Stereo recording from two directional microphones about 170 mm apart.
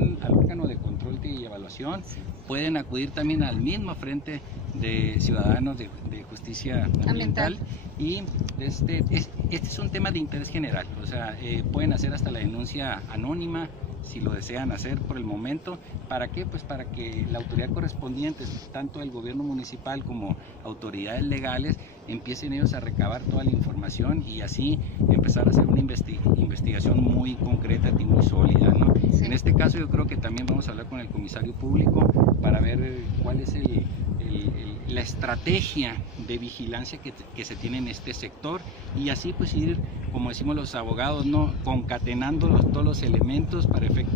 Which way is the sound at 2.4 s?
10° left (ahead or behind).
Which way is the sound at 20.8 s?
10° left (ahead or behind).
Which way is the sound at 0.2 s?
15° left (ahead or behind).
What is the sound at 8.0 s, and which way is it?
Speech, 15° left (ahead or behind).